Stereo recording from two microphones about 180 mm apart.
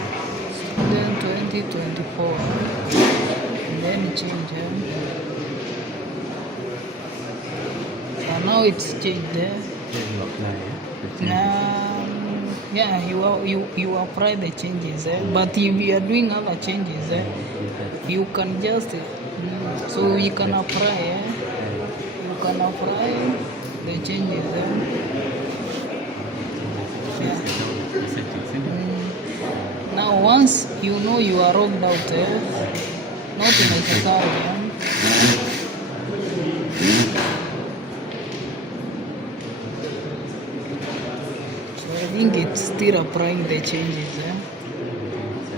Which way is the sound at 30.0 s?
70° right (ahead or behind).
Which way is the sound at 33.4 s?
70° right (ahead or behind).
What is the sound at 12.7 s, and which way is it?
Speech, 70° right (ahead or behind).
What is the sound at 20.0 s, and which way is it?
Speech, 70° right (ahead or behind).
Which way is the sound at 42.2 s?
80° right.